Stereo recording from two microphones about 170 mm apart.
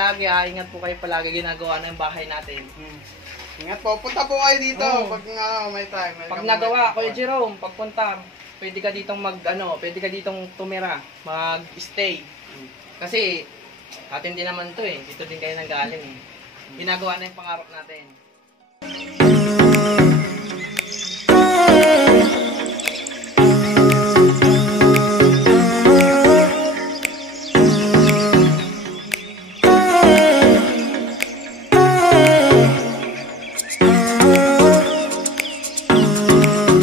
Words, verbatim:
Lagi ah, ingat po kayo palagi ginagawa ng bahay natin. Hmm. Ingat po, punta po kayo dito oh. pag uh, may time. May pag nagawa, Kuya Jerome, pagpunta, pwede ka ditong mag, ano, pwede ka ditong tumira, mag-stay. Hmm. Kasi, atin din naman to eh, dito din kayo nanggaling eh. Ginagawa na yung pangarap natin.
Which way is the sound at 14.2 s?
25° right (ahead or behind).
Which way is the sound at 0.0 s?
25° right (ahead or behind).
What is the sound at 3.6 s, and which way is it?
Speech, 25° right (ahead or behind).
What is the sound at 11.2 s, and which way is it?
Speech, 25° right (ahead or behind).